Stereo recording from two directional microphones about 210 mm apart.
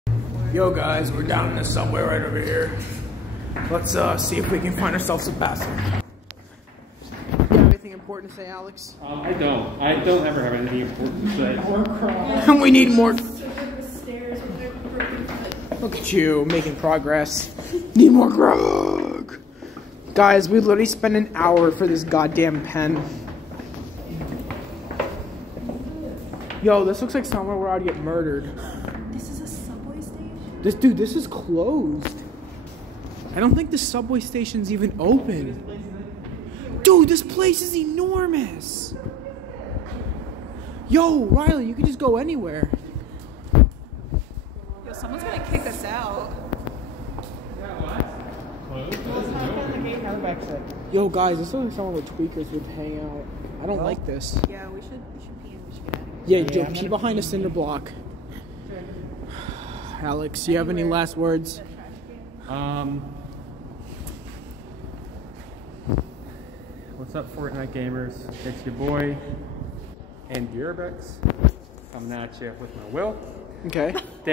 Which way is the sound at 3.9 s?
5° right (ahead or behind).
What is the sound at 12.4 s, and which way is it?
Speech, centre (ahead or behind).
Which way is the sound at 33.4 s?
40° right (ahead or behind).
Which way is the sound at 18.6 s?
Centre (ahead or behind).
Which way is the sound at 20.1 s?
Centre (ahead or behind).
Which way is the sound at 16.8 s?
5° right (ahead or behind).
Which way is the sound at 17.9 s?
20° left (ahead or behind).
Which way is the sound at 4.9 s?
10° left (ahead or behind).